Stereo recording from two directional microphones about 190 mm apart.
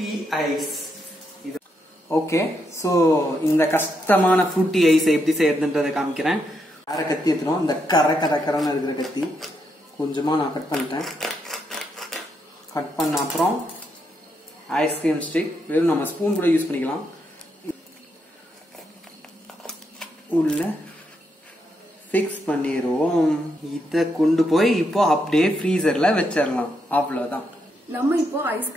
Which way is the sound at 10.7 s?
Centre (ahead or behind).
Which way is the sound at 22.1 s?
5° left (ahead or behind).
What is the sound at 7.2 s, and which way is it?
A man's voice, 20° left (ahead or behind).